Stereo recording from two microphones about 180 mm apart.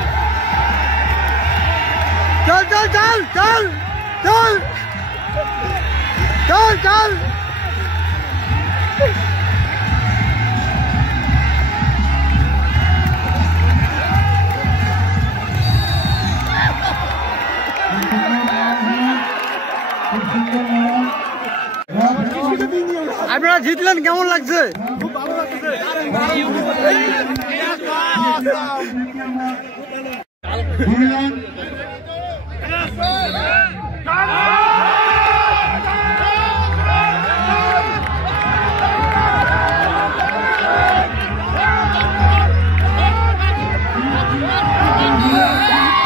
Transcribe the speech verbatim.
चल चल चल चल चल चल चल আপনারা জিতলেন, কেমন লাগছে? খুব ভালো লাগছে।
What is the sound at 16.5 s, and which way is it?
Music, 75° left (ahead or behind).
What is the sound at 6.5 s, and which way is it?
Speech, 20° left (ahead or behind).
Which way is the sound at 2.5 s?
15° left (ahead or behind).